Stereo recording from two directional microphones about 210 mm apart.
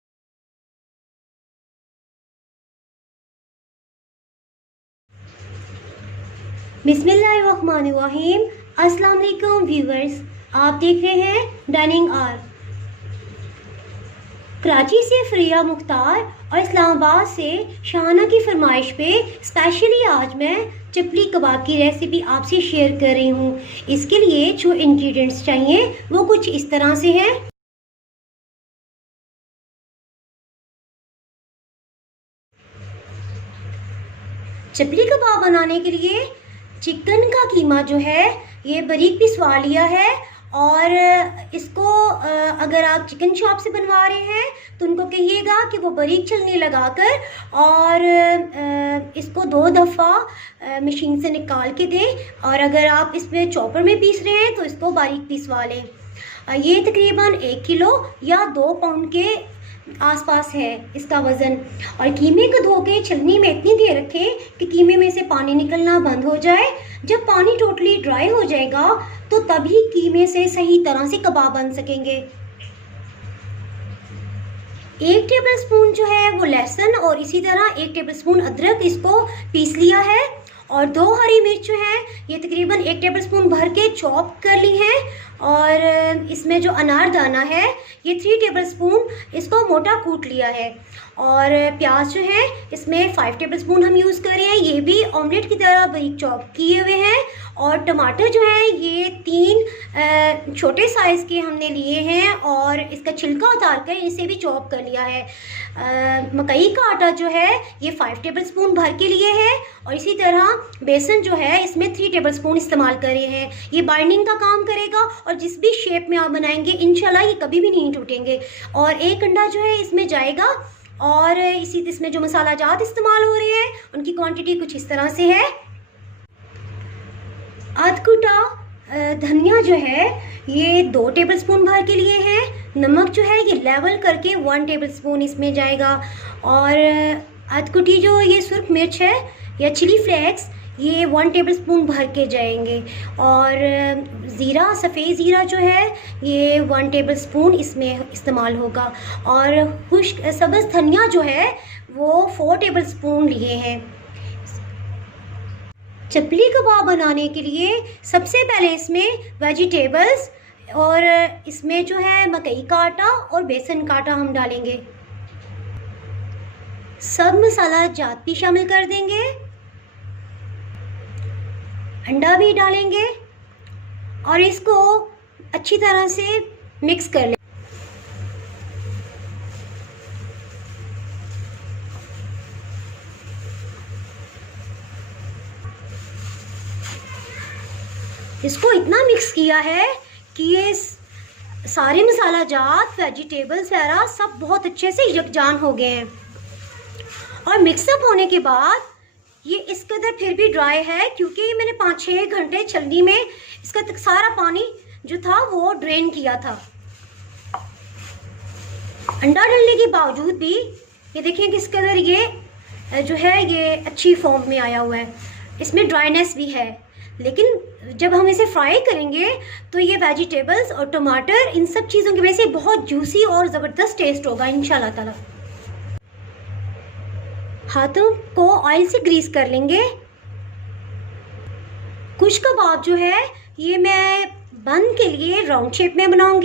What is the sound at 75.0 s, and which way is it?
A woman's voice, 45° right (ahead or behind).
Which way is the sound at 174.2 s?
45° right (ahead or behind).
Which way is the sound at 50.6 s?
45° right (ahead or behind).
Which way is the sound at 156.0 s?
35° right (ahead or behind).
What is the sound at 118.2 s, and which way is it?
A woman's voice, 45° right (ahead or behind).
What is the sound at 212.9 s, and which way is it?
Speech, 50° right (ahead or behind).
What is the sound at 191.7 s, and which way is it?
Speech, 50° right (ahead or behind).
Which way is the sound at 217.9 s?
50° right (ahead or behind).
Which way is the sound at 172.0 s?
45° right (ahead or behind).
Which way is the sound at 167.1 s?
45° right (ahead or behind).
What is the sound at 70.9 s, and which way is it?
A woman's voice, 40° right (ahead or behind).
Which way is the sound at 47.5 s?
45° right (ahead or behind).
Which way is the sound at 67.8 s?
40° right (ahead or behind).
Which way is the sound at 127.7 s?
45° right (ahead or behind).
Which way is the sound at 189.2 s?
50° right (ahead or behind).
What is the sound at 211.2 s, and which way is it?
Speech, 50° right (ahead or behind).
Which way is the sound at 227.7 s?
50° right (ahead or behind).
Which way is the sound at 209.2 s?
50° right (ahead or behind).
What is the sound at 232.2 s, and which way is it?
Speech, 50° right (ahead or behind).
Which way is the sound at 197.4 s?
50° right (ahead or behind).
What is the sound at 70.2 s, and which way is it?
A woman's voice, 40° right (ahead or behind).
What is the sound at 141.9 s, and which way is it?
Speech, 45° right (ahead or behind).